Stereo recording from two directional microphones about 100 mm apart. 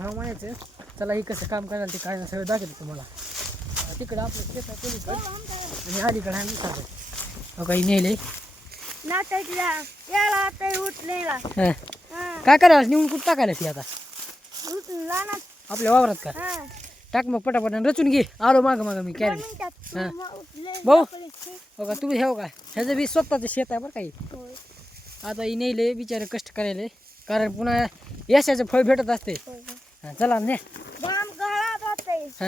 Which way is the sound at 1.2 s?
35° right (ahead or behind).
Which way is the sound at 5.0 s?
55° right (ahead or behind).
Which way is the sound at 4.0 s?
35° right (ahead or behind).